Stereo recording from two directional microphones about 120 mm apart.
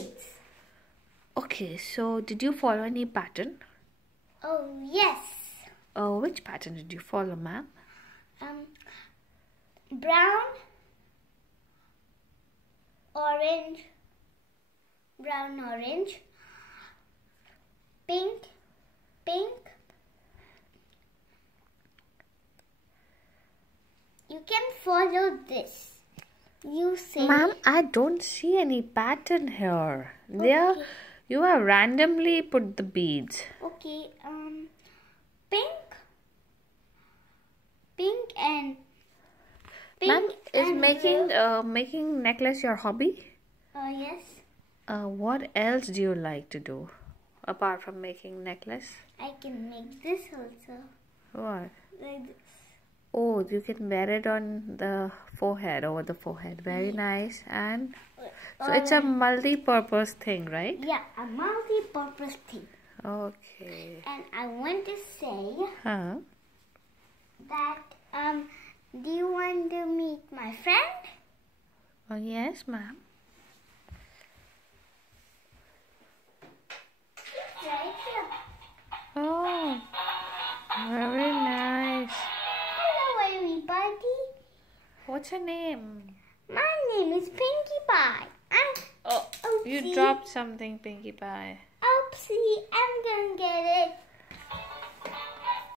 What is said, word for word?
Okay, so did you follow any pattern? Oh, yes. Oh, which pattern did you follow, ma'am? Um, brown, orange, brown, orange, pink, pink. You can follow this. You say, ma'am, I don't see any pattern here. Okay. There, you have randomly put the beads. Okay. Um, pink, pink and pink. Ma'am, is and making uh making necklace your hobby? Uh yes. Uh, what else do you like to do apart from making necklace? I can make this also. What? Like this. Oh, you can wear it on the forehead, over the forehead. Very nice. And so it's a multi-purpose thing, right? Yeah, a multi-purpose thing. Okay. And I want to say huh? that, um, do you want to meet my friend? Oh, yes, ma'am. Right here. Oh, very nice. Buddy. What's your name? My name is Pinkie Pie. I'm oh, oopsie. You dropped something, Pinkie Pie. Oopsie, I'm gonna get it.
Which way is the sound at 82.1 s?
35° left (ahead or behind).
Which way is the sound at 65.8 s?
10° left (ahead or behind).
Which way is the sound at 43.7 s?
35° left (ahead or behind).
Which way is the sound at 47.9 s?
15° left (ahead or behind).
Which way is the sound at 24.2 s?
40° left (ahead or behind).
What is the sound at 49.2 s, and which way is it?
A woman's voice, 40° left (ahead or behind).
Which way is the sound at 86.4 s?
25° left (ahead or behind).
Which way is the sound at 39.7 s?
45° left (ahead or behind).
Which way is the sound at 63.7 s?
30° left (ahead or behind).